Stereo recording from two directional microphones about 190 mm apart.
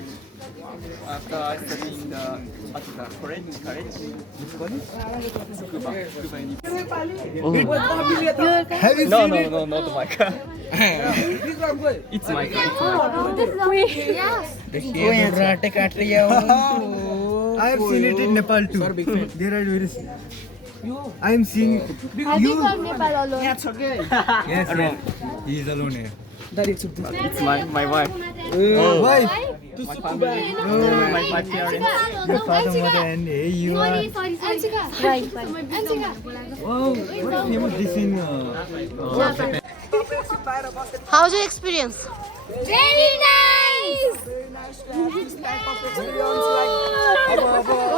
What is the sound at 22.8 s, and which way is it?
Speech, 15° right (ahead or behind).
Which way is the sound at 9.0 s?
5° right (ahead or behind).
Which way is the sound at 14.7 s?
50° left (ahead or behind).